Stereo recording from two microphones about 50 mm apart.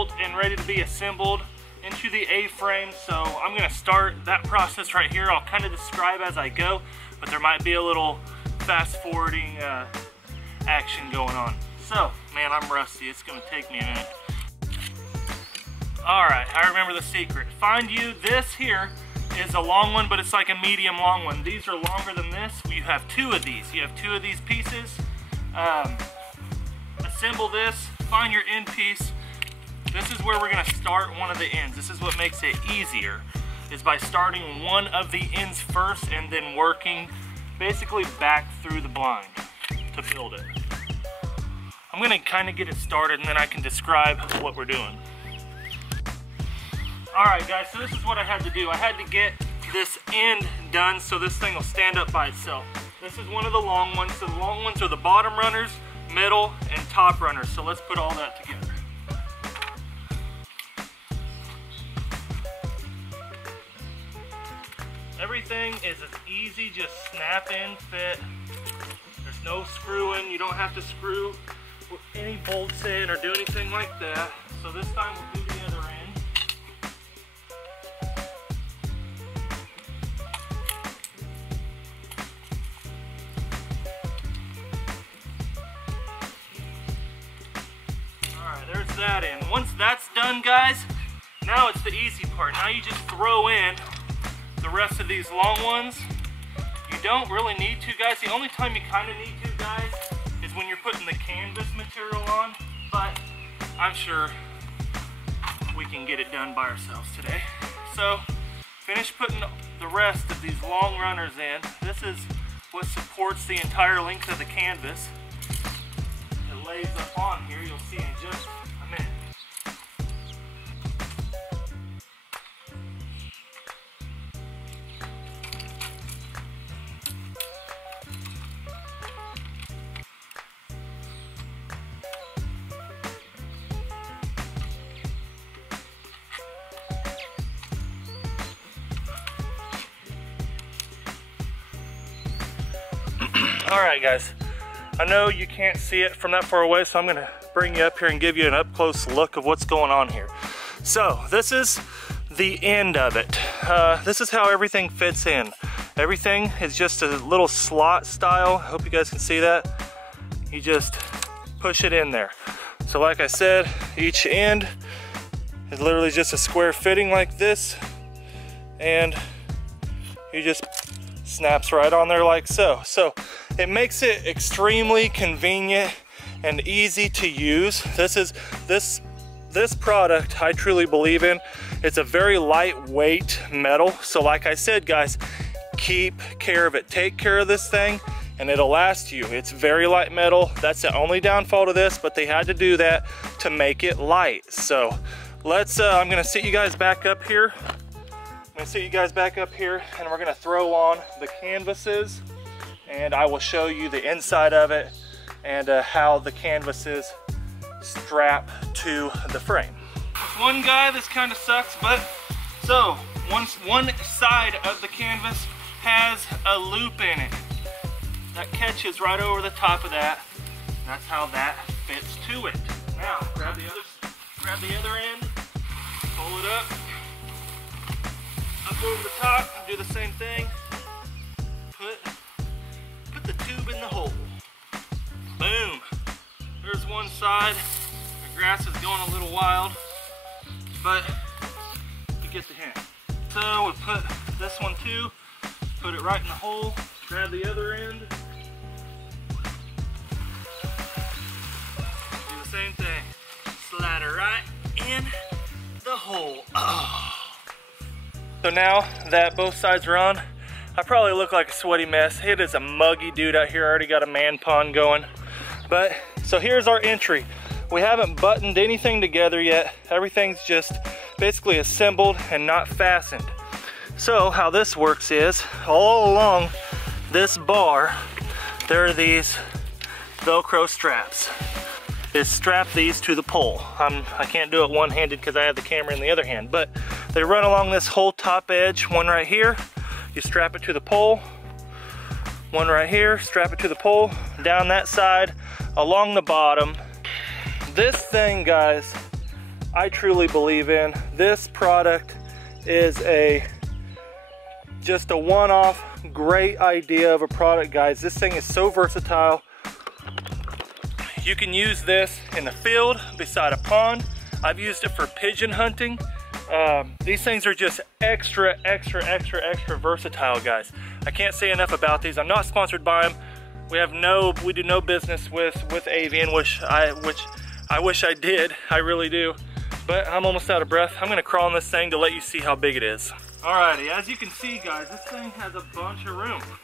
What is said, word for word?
and ready to be assembled into the A-frame. So I'm going to start that process right here. I'll kind of describe as I go, but there might be a little fast forwarding uh, action going on. So, man, I'm rusty. It's going to take me a minute. Alright, I remember the secret. Find you, this here is a long one, but it's like a medium long one. These are longer than this. You have two of these. You have two of these pieces. Um, assemble this, find your end piece. This is where we're going to start one of the ends. This is what makes it easier, is by starting one of the ends first and then working basically back through the blind to build it. I'm going to kind of get it started and then I can describe what we're doing. Alright guys, so this is what I had to do. I had to get this end done so this thing will stand up by itself. This is one of the long ones. So the long ones are the bottom runners, middle, and top runners. So let's put all that together. Everything is as easy, just snap in, fit. There's no screwing. You don't have to screw any bolts in or do anything like that. So this time we'll do the other end. Alright, there's that in. Once that's done, guys, now it's the easy part. Now you just throw in the rest of these long ones. You don't really need to, guys. The only time you kind of need to, guys, is when you're putting the canvas material on, but I'm sure we can get it done by ourselves today. So finish putting the rest of these long runners in. This is what supports the entire length of the canvas. It lays up on here. You'll see in just a minute. Alright guys, I know you can't see it from that far away, so I'm going to bring you up here and give you an up-close look of what's going on here. So this is the end of it. Uh, this is how everything fits in. Everything is just a little slot style. I hope you guys can see that. You just push it in there. So like I said, each end is literally just a square fitting like this. and he just snaps right on there like so. So it makes it extremely convenient and easy to use. This is this this product I truly believe in. It's a very lightweight metal. So like I said, guys, keep care of it. Take care of this thing and it'll last you. It's very light metal. That's the only downfall to this, but they had to do that to make it light. So let's, uh, I'm gonna sit you guys back up here. I'm gonna sit you guys back up here and we're gonna throw on the canvases and I will show you the inside of it and uh, how the canvases strap to the frame. There's one guy, this kind of sucks, but so one, one side of the canvas has a loop in it that catches right over the top of that. That's how that fits to it. Now grab the other, grab the other end, pull it up, up over the top, and do the same thing. Put, put the tube in the hole. Boom. There's one side. The grass is going a little wild, but you get the hint. So we put this one too, put it right in the hole, grab the other end, do the same thing, slide it right in the hole. Oh. So now that both sides are on, I probably look like a sweaty mess. It is a muggy dude out here. I already got a man pond going. But so here's our entry. We haven't buttoned anything together yet. Everything's just basically assembled and not fastened. So how this works is, all along this bar, there are these Velcro straps. Is strap these to the pole. I'm, I can't do it one-handed because I have the camera in the other hand, but they run along this whole top edge, one right here. You strap it to the pole. One right here, strap it to the pole, down that side, along the bottom. This thing, guys, I truly believe in. This product is a just a one-off great idea of a product, guys. This thing is so versatile. You can use this in the field beside a pond. I've used it for pigeon hunting. Um, these things are just extra, extra, extra, extra versatile, guys. I can't say enough about these. I'm not sponsored by them. We have no, we do no business with with Avian, which I, which I wish I did. I really do. But I'm almost out of breath. I'm gonna crawl on this thing to let you see how big it is. Alrighty, as you can see, guys, this thing has a bunch of room.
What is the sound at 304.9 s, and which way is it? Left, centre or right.
Speech, right.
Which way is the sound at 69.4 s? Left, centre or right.
Left.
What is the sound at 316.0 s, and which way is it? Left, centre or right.
Speech, centre.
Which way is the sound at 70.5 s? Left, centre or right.
Left.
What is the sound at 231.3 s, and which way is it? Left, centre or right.
Music, centre.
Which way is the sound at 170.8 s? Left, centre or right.
Centre.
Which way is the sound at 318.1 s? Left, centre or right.
Left.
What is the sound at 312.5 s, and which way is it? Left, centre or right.
Speech, left.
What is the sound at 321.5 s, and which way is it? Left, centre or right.
Speech, centre.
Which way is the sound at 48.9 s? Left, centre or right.
Centre.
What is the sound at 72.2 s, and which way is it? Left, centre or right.
Music, left.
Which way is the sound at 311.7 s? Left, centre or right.
Centre.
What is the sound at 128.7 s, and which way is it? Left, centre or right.
Music, centre.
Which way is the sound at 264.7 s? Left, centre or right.
Left.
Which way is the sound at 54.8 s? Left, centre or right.
Centre.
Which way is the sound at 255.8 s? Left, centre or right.
Centre.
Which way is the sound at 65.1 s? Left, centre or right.
Left.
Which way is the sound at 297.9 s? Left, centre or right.
Right.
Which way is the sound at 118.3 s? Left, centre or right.
Centre.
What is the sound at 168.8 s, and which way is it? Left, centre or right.
Music, centre.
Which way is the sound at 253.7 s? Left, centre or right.
Centre.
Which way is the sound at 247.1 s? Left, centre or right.
Centre.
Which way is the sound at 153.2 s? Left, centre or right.
Centre.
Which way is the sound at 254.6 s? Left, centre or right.
Centre.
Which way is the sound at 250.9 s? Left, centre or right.
Left.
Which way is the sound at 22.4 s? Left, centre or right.
Centre.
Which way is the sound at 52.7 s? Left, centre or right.
Centre.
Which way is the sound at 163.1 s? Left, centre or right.
Centre.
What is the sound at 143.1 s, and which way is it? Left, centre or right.
Music, left.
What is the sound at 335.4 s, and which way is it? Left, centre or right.
Speech, centre.